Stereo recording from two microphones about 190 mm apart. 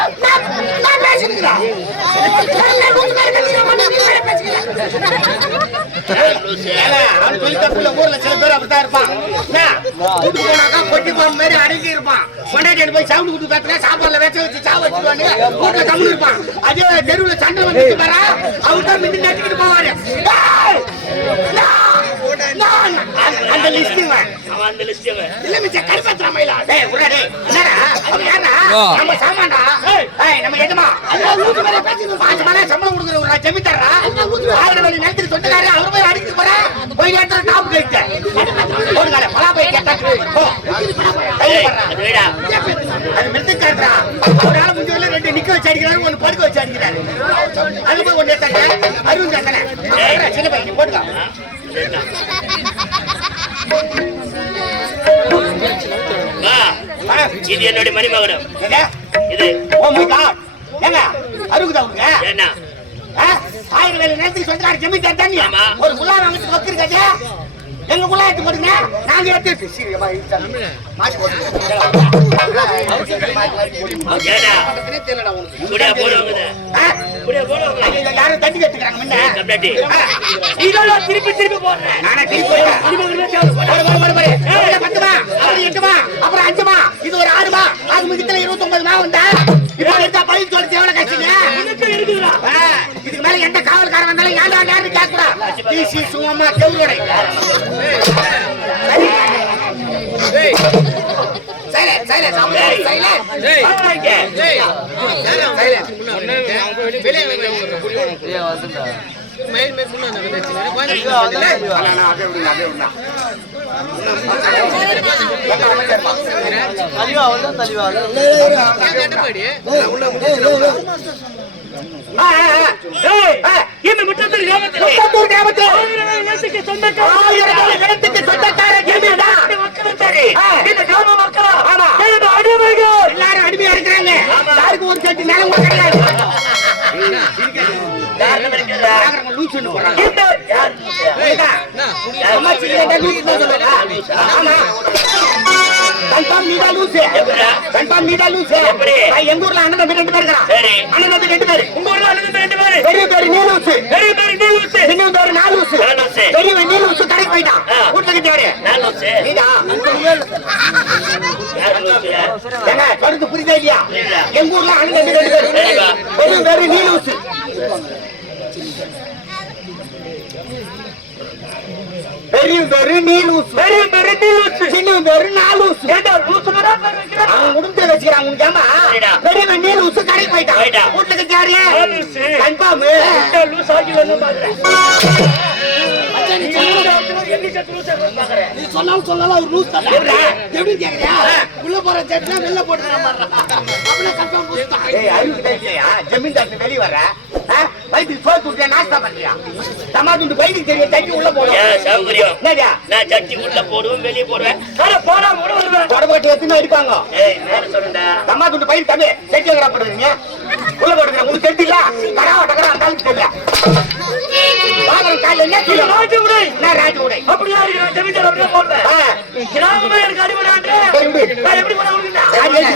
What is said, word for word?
ஊர்ல சில பேர் அப்படித்தான் இருப்பான். கூட்டு போனாக்கா கொட்டி பாம்பு மாதிரி அடங்கி இருப்பான். கொண்டாடி போய் சவுண்ட் குட்டு கத்துனா சாப்பாடுல வச்ச வச்சு சா வச்சுருவாங்க. கூட்டுல தமிழ் இருப்பான். அதே தெருவுல சண்டை வந்து வரா அவர் தான் மின்னு நட்டிக்கிட்டு போவாரு. அந்த லிஸ்ட் அந்த லிஸ்ட் இல்ல மிச்ச கருப்பத்ரா மயிலா டேய் உடனே என்னடா அவன் யாரா நம்ம சாமான்டா ஏய் நம்ம எதுமா அந்த ஊத்து மேல பேசிட்டு பாஞ்சு மணி சம்பளம் கொடுக்குற ஒரு ஜமீன்தாரா ஆயிரம் வழி நேத்து சொந்தக்காரே அவர் போய் அடிச்சு போறா போய் ஏற்ற டாப் லைட் ஓடுகால பலா போய் கேட்டா போ ஏய் அதுடா அது மிருதுக்காரா அவரால முஞ்சோல ரெண்டு நிக்க வச்சு அடிக்கிறாரு ஒன்னு படுக்க வச்சு அடிக்கிறாரு அது போய் ஒண்ணே தட்ட அருண் தட்டல ஏய் சின்ன பையன் போடுடா இது என்னோட மணிமகனம் இது ஓ மை காட் ஏங்க அருகுதா உங்க என்ன ஆயிரம் வேலை நேரத்துக்கு சொந்தக்கார ஜமீன்தார் தானியா ஒரு குலார அமைச்சு வச்சிருக்காங்க எங்க குலாயத்து போடுங்க நாங்க ஏத்து சீரியமா இருக்கு மாசி போடுங்க ஏடா தெரியலடா உனக்கு குடியா போடுவாங்க குடியா போடுவாங்க நீங்க யாரும் தட்டி கட்டுறாங்க முன்ன கம்ப்ளீட் இதோட திருப்பி திருப்பி போடுறேன் நானே திருப்பி போடுறேன் போடு போடு போடு போடு பத்துமா அப்புறம் எட்டுமா அப்புறம் அஞ்சுமா இது ஒரு ஆறுமா அது மிகத்துல இருபத்தி ஒன்பது மா வந்தா இப்போ எடுத்தா பதில் சொல்றது எவ்வளவு கஷ்டங்க உனக்கு இருக்குடா இதுக்கு மேல எந்த காவல்காரன் வந்தாலும் யாரா யாரு கேக்குறா டிசி சும்மா கேவுரோட ஏய் சைலன்ட் சைலன்ட் சைலன்ட் ஏய் ஏய் சைலன்ட் வெளிய வெளிய ஏய் வந்தடா மெயில் மெயில் முன்ன நடந்துச்சு நான் நான் அதே விடுங்க அதே விடுங்க தலிவா வந்து தலிவா கேட்டபடி உள்ள உள்ள ஆ ஏய் ஏய் முட்டத்தூர் கிராமத்துல முட்டத்தூர் கிராமத்துல நேசிக்கு சொந்தக்கார நேசிக்கு சொந்தக்கார கேமேடா மக்கள் சரி இந்த கிராம மக்கள் ஆமா இந்த அடிமைகள் எல்லாரும் அடிமையா இருக்காங்க யாருக்கு ஒரு செட்டி நிலம் கிடையாது யார் நினைக்கிறாங்க லூசுன்னு போறாங்க இந்த யார் ஏடா அம்மா சின்ன லூசு சொல்றா ஆமா கன்ஃபார்ம் நீடா லூசு கன்ஃபார்ம் நீடா லூசு நான் எங்க ஊர்ல அண்ணன் தம்பி ரெண்டு பேர் இருக்கறா சரி அண்ணன் தம்பி ரெண்டு பேர் உங்க ஊர்ல அண்ணன் தம்பி ரெண்டு பேர் பெரிய பேர் நீ லூசு பெரிய பேர் நீ லூசு சின்ன பேர் நான் லூசு பெரிய நீ லூசு கரெக்ட் போய்டா கூட்டத்துக்கு தேவரே நான் லூசு நீடா என்ன கருத்து புரியுதா இல்லையா எங்க ஊர்ல அண்ணன் தம்பி ரெண்டு பேர் பெரிய பேர் நீ லூசு பெரிய பேரு நீ லூசு பெரிய பேரு நீ லூசு சின்ன பேரு நான் லூசு ஏடா லூசுங்கடா அவன் முடிஞ்ச வச்சிரான் உங்க அம்மா பெரிய நீ லூசு கடை போய்டா வீட்டுக்கு யாரு லூசு கன்ஃபார்ம் இந்த லூசு ஆகிலன்னு பாக்குறேன் நீ என்னைக்கு லூசு பாக்குறேன் நீ சொன்னாலும் சொல்லலாம் ஒரு லூசு தான் எப்படி கேக்குறியா உள்ள போற ஜெட்ல வெளிய போடுற மாதிரி அப்படியே கன்ஃபார்ம் லூசு ஏய் அறிவு இல்லையா ஜமீன்தார் வெளிய வர பைக்கு சோத்து விட்டு நாஸ்தா பண்றியா தமாதுண்டு பைக்கு தெரிய தட்டி உள்ள போடு சௌகரியம் என்னடா நான் சட்டி உள்ள போடுவேன் வெளிய போடுவேன் அட போடா போடுவேன் போடமாட்டே எத்தனை இருக்காங்க ஏய் நான் சொல்றேன்டா தமாதுண்டு பைக்கு தம்பி சட்டி எங்கடா போடுறீங்க உள்ள போடுங்க உங்களுக்கு தெரியல கடா டகரா அந்தாலும் தெரியல வாங்க கால்ல என்ன சொல்ல ராஜ உடை நான் ராஜ உடை அப்படியே ஜமீன்தார் அப்படியே போடுறேன் கிராமமே எனக்கு அடிபடாண்டே நான் எப்படி போறேன்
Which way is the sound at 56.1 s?
40° left (ahead or behind).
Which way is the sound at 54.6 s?
Centre (ahead or behind).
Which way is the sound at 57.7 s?
40° left (ahead or behind).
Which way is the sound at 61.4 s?
45° left (ahead or behind).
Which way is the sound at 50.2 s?
55° left (ahead or behind).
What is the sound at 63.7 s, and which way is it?
A man's voice, 45° left (ahead or behind).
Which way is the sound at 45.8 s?
55° left (ahead or behind).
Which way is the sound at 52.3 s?
5° right (ahead or behind).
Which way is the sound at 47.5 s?
50° left (ahead or behind).